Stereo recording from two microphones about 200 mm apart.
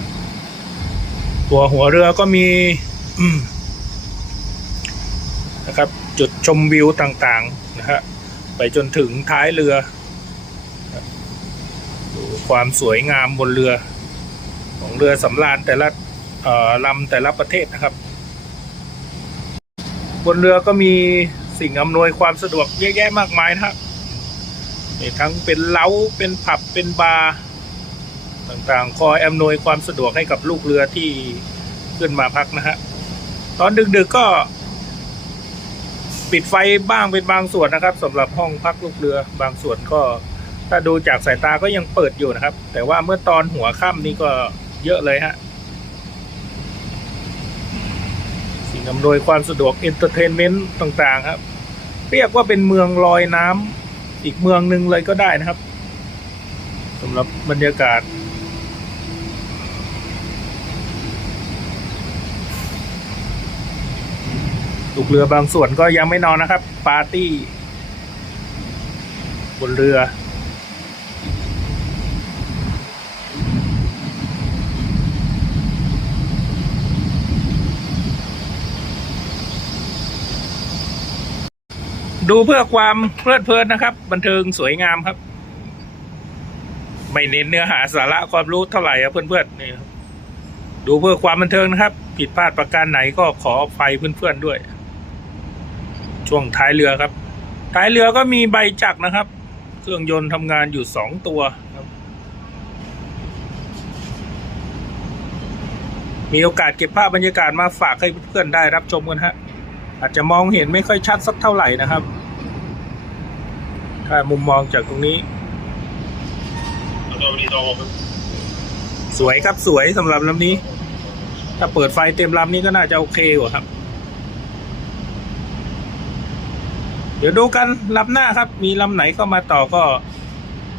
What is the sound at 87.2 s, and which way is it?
A man's voice, 10° left (ahead or behind).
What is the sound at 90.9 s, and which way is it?
A man's voice, 10° left (ahead or behind).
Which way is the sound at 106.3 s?
15° left (ahead or behind).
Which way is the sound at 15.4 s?
5° right (ahead or behind).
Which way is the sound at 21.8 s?
10° left (ahead or behind).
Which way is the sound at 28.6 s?
5° left (ahead or behind).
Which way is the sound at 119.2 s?
15° left (ahead or behind).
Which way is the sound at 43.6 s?
Centre (ahead or behind).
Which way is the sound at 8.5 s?
5° left (ahead or behind).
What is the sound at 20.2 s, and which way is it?
Speech, 15° left (ahead or behind).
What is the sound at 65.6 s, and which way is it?
A man's voice, 10° left (ahead or behind).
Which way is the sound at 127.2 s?
20° left (ahead or behind).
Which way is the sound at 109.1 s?
20° left (ahead or behind).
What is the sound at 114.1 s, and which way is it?
Speech, 20° left (ahead or behind).